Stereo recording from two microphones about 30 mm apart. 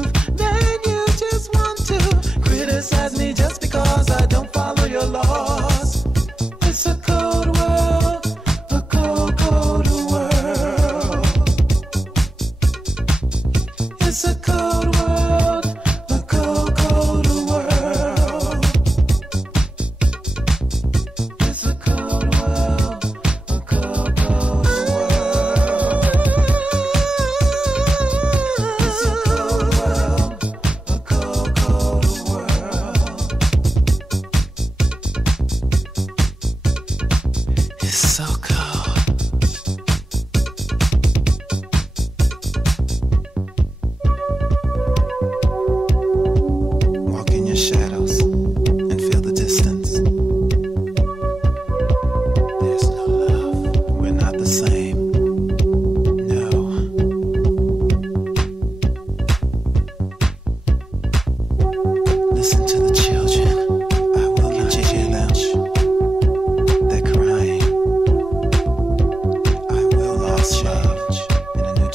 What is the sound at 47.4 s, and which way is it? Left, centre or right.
Music, right.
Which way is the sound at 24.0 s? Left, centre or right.
Right.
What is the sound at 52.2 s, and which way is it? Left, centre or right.
Music, right.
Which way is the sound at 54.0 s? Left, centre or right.
Right.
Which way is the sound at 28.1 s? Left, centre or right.
Right.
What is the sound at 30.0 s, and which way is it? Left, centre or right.
Music, right.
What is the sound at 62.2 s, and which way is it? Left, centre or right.
Music, right.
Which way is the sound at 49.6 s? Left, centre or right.
Right.